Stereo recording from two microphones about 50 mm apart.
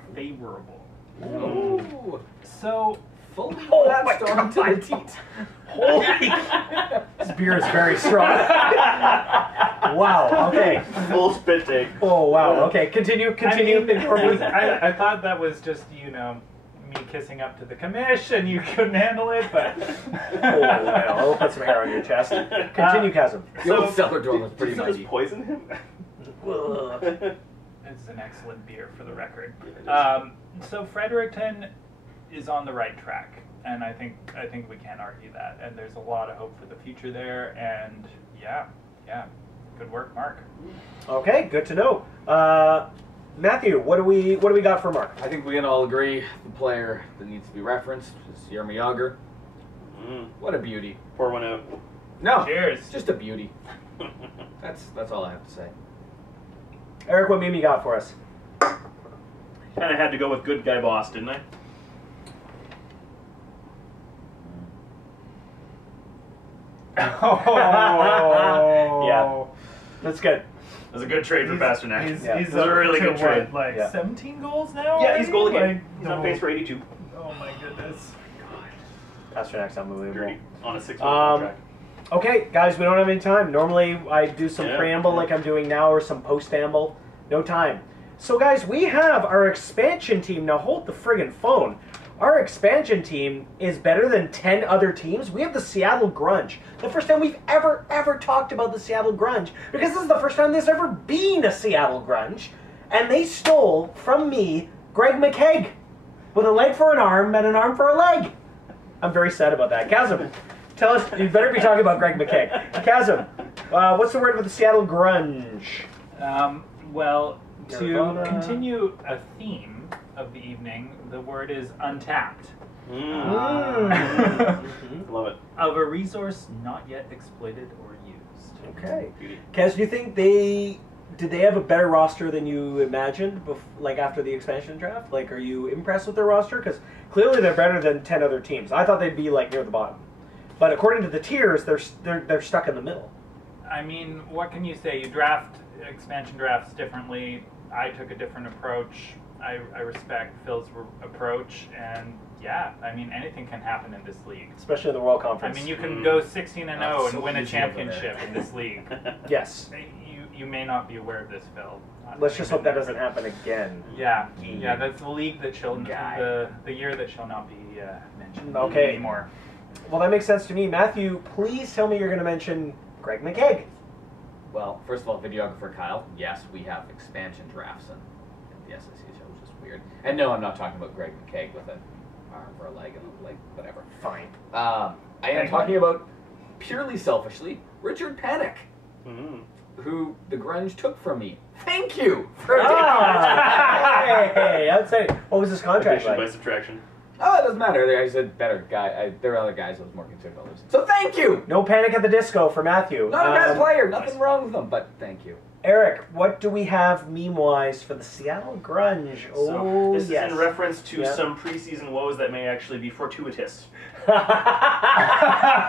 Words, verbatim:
favorable. Ooh. So, fully oh latched on to the teat. Holy! This beer is very strong. Wow, okay. Full spit take. Oh, wow, okay. Continue, continue. I, mean, I, I thought that was just, you know, me kissing up to the commission. You couldn't handle it, but... oh, wow. I'll put some hair on your chest. Continue, uh, Chasm. The old cellar door was pretty mighty. Did you just poison him? It's an excellent beer, for the record. Um, so Fredericton is on the right track, and I think I think we can't argue that. And there's a lot of hope for the future there. And yeah, yeah, good work, Mark. Okay, good to know. Uh, Matthew, what do we what do we got for Mark? I think we can all agree the player that needs to be referenced is Jaromir Jagr. Mm. What a beauty! Pour one out. No, cheers. Just a beauty. that's that's all I have to say. Eric, what meme you got for us? Kind of had to go with good guy boss, didn't I? Oh, yeah, that's good. That's a good trade for Pasternak. He's, yeah. he's a really good trade. What, like yeah. seventeen goals now? Yeah, he's goal again. Like, he's no. on pace for eighty-two. Oh my goodness. God. Pasternak's unbelievable. Dirty. On a six-month um, contract. Okay, guys, we don't have any time. Normally, I do some yeah. preamble like I'm doing now, or some post-amble. No time. So, guys, we have our expansion team. Now, hold the friggin' phone. Our expansion team is better than ten other teams. We have the Seattle Grunge. The first time we've ever, ever talked about the Seattle Grunge. Because this is the first time there's ever been a Seattle Grunge. And they stole from me Greg McKegg. With a leg for an arm and an arm for a leg. I'm very sad about that. Chasm, tell us, you better be talking about Greg McKegg. Chasm, uh, what's the word with the Seattle Grunge? Um, well, to Nirvana. Continue a theme of the evening, the word is untapped. Mm. Uh, mm-hmm. Love it. Of a resource not yet exploited or used. Okay. Kaz, do you think they did they have a better roster than you imagined, bef like after the expansion draft? Like, are you impressed with their roster? Because clearly they're better than ten other teams. I thought they'd be like near the bottom, but according to the tiers, they're they're they're stuck in the middle. I mean, what can you say? You draft expansion drafts differently. I took a different approach. I, I respect Phil's approach, and yeah, I mean, anything can happen in this league. Especially in the World Conference. I mean, you can mm. go sixteen and oh and so win a championship in this league. Yes. You, you may not be aware of this, Phil. Let's just hope that doesn't happen again. Yeah, yeah, that's the league that shall, the, the year that shall not be uh, mentioned okay. anymore. Well, that makes sense to me. Matthew, please tell me you're going to mention Greg McKegg. Well, first of all, videographer Kyle, yes, we have expansion drafts and the S I C show, which is weird. And no, I'm not talking about Greg McKegg with an arm for a leg and a leg, whatever. Fine. Um, I am talking about, purely selfishly, Richard Panik, mm-hmm. who the Grunge took from me. Thank you for ah, hey, hey, I'd say, what was his contract like? By subtraction. Oh, it doesn't matter. I said better guy. I, there are other guys I was more concerned about. So thank you! No Panic at the Disco for Matthew. Not um, a bad player. Nothing wrong with them, but thank you. Eric, what do we have meme-wise for the Seattle Grunge? Oh, so this yes. is in reference to yep. some preseason woes that may actually be fortuitous.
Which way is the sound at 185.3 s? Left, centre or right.
Centre.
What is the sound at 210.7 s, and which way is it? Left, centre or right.
Speech, centre.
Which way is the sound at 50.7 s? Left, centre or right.
Left.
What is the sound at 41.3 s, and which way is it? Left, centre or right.
Speech, centre.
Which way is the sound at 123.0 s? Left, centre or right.
Centre.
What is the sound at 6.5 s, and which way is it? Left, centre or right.
Speech, left.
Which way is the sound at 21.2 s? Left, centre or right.
Centre.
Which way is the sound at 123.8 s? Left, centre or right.
Centre.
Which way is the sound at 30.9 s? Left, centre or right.
Centre.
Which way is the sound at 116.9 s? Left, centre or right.
Centre.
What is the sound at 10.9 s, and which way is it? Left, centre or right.
Speech, centre.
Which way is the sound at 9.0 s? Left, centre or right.
Centre.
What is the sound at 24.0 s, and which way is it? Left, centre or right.
Speech, centre.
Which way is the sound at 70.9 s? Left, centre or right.
Centre.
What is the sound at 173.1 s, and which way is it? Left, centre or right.
Speech, centre.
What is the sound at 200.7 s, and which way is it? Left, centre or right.
Speech, centre.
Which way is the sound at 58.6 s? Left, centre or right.
Left.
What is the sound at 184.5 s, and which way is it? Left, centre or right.
Speech, centre.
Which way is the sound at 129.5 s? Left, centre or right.
Centre.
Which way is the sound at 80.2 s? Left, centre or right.
Centre.